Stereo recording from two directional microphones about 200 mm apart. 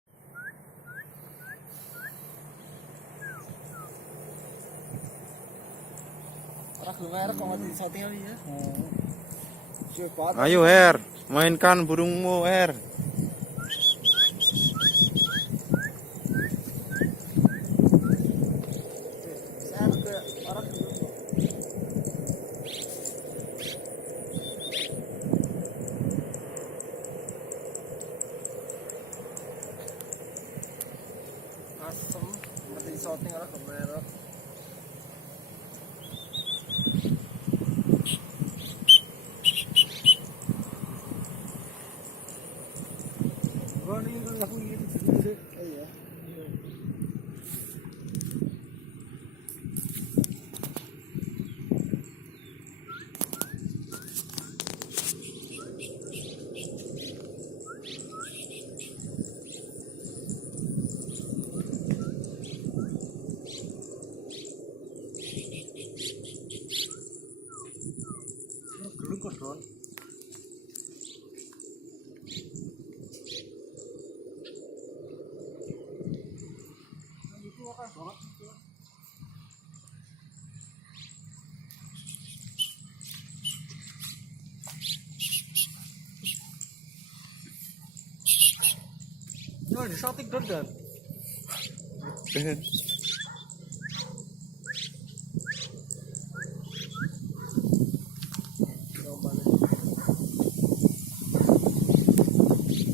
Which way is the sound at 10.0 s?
25° right (ahead or behind).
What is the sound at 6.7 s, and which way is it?
Speech, 25° right (ahead or behind).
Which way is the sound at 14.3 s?
40° left (ahead or behind).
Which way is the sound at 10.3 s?
Centre (ahead or behind).